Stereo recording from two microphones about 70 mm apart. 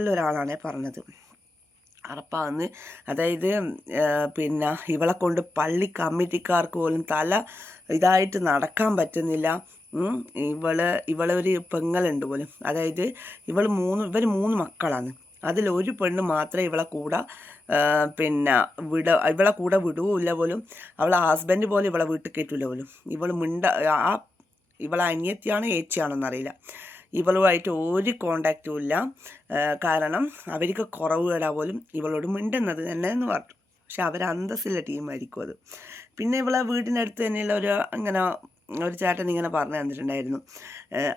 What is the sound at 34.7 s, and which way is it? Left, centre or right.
Speech, right.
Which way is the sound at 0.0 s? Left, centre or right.
Right.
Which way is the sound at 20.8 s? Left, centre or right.
Right.